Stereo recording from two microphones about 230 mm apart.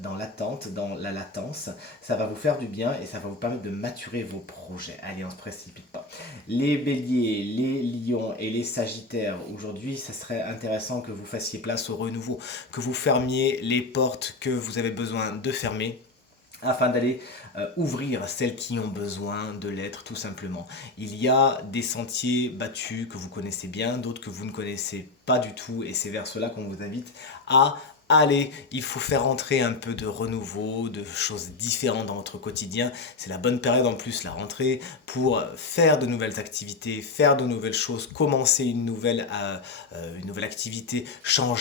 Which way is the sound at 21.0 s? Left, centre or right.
Left.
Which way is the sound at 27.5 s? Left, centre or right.
Left.